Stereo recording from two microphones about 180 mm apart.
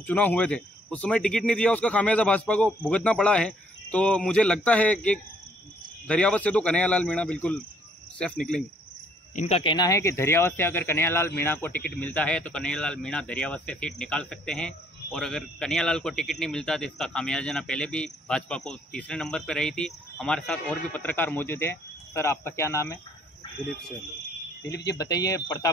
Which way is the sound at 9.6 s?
25° left (ahead or behind).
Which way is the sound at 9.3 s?
45° left (ahead or behind).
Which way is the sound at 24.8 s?
20° left (ahead or behind).